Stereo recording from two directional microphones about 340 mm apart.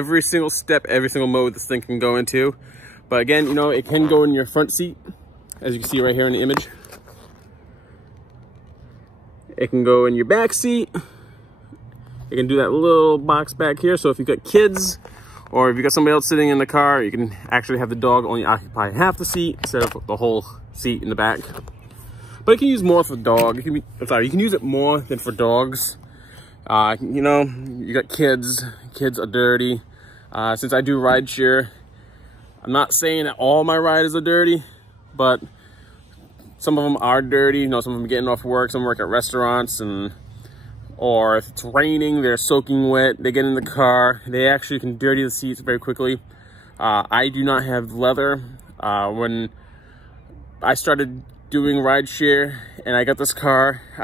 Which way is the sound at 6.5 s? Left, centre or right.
Centre.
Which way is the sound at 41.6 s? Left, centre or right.
Centre.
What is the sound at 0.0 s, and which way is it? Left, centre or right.
Speech, centre.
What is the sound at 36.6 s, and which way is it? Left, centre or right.
Speech, centre.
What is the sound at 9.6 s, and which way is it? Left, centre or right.
Speech, centre.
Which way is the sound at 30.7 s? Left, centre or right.
Centre.